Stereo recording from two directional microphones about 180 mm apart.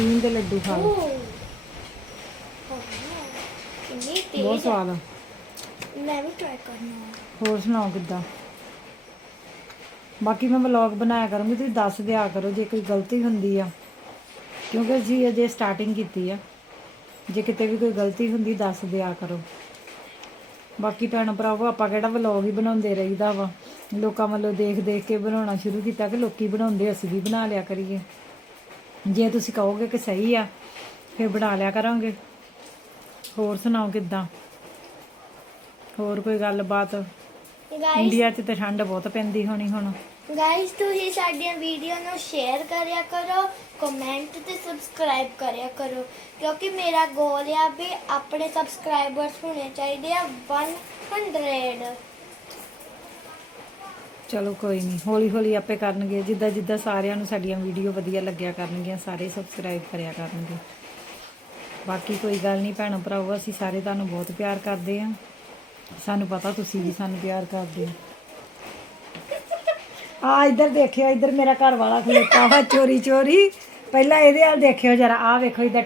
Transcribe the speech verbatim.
ਦੇ ਲੱਡੂ ਖਾ ਲਓ। ਕਿੰਨੀ ਤੇਜ਼ ਬਹੁਤ ਸਵਾਦ ਆ। ਮੈਂ ਵੀ ਟਰਾਈ ਕਰਨਾ। ਹੋਰ ਸੁਣਾਓ ਕਿੱਦਾਂ? ਬਾਕੀ ਮੈਂ ਵਲੌਗ ਬਣਾਇਆ ਕਰੂੰਗੀ, ਤੁਸੀਂ ਦੱਸ ਦਿਆ ਕਰੋ ਜੇ ਕੋਈ ਗਲਤੀ ਹੁੰਦੀ ਆ, ਕਿਉਂਕਿ ਅਸੀਂ ਅਜੇ ਸਟਾਰਟਿੰਗ ਕੀਤੀ ਆ। ਜੇ ਕਿਤੇ ਵੀ ਕੋਈ ਗਲਤੀ ਹੁੰਦੀ ਦੱਸ ਦਿਆ ਕਰੋ। ਬਾਕੀ ਭੈਣ ਭਰਾਵੋ, ਆਪਾਂ ਕਿਹੜਾ ਵਲੌਗ ਹੀ ਬਣਾਉਂਦੇ ਰਹੀਦਾ ਵਾ, ਲੋਕਾਂ ਵੱਲੋਂ ਦੇਖ ਦੇਖ ਕੇ ਬਣਾਉਣਾ ਸ਼ੁਰੂ ਕੀਤਾ ਕਿ ਲੋਕੀ ਬਣਾਉਂਦੇ ਅਸੀਂ ਵੀ ਬਣਾ ਲਿਆ ਕਰੀਏ। ਜੇ ਤੁਸੀਂ ਕਹੋਗੇ ਕਿ ਸਹੀ ਆ ਫਿਰ ਬਣਾ ਲਿਆ ਕਰਾਂਗੇ। ਹੋਰ ਸੁਣਾਓ ਕਿੱਦਾਂ? ਹੋਰ ਕੋਈ ਗੱਲਬਾਤ? ਇੰਡੀਆ 'ਚ ਤੇ ਠੰਡ ਬਹੁਤ ਪੈਂਦੀ ਹੋਣੀ ਹੁਣ। ਗਾਇਸ ਤੁਸੀਂ ਸਾਡੀਆਂ ਵੀਡੀਓ ਨੂੰ ਸ਼ੇਅਰ ਕਰਿਆ ਕਰੋ, ਕਮੈਂਟ ਤੇ ਸਬਸਕ੍ਰਾਈਬ ਕਰਿਆ ਕਰੋ, ਕਿਉਂਕਿ ਮੇਰਾ ਗੋਲ ਆ ਵੀ ਆਪਣੇ ਸਬਸਕ੍ਰਾਈਬਰਸ ਹੋਣੇ ਚਾਹੀਦੇ ਆ ਸੌ। ਚਲੋ ਕੋਈ ਨਹੀਂ, ਹੌਲੀ ਹੌਲੀ ਆਪੇ ਕਰਨਗੇ, ਜਿੱਦਾਂ ਜਿੱਦਾਂ ਸਾਰਿਆਂ ਨੂੰ ਸਾਡੀਆਂ ਵੀਡੀਓ ਵਧੀਆ ਲੱਗਿਆ ਕਰਨਗੀਆਂ ਸਾਰੇ ਸਬਸਕ੍ਰਾਈਬ ਕਰਿਆ ਕਰਨਗੇ। ਬਾਕੀ ਕੋਈ ਗੱਲ ਨਹੀਂ ਭੈਣੋ ਭਰਾਵੋ, ਅਸੀਂ ਸਾਰੇ ਤੁਹਾਨੂੰ ਬਹੁਤ ਪਿਆਰ ਕਰਦੇ ਹਾਂ। ਸਾਨੂੰ ਪਤਾ ਤੁਸੀਂ ਵੀ ਸਾਨੂੰ ਪਿਆਰ ਕਰਦੇ ਹੋ। ਆ ਇੱਧਰ ਦੇਖਿਓ, ਇੱਧਰ ਮੇਰਾ ਘਰ ਵਾਲਾ ਖਲੋਤਾ ਵਾ ਚੋਰੀ ਚੋਰੀ। ਪਹਿਲਾਂ ਇਹਦੇ ਵੱਲ ਦੇਖਿਓ ਜਰਾ, ਆਹ ਵੇਖੋ ਇੱਧਰ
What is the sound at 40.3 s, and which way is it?
A child's voice, 15° right (ahead or behind).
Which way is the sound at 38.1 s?
10° left (ahead or behind).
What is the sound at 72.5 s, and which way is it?
Speech, 5° left (ahead or behind).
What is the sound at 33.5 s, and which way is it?
Speech, 10° left (ahead or behind).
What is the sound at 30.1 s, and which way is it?
Speech, 10° left (ahead or behind).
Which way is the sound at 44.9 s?
Centre (ahead or behind).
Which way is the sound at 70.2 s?
15° left (ahead or behind).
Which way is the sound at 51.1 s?
5° right (ahead or behind).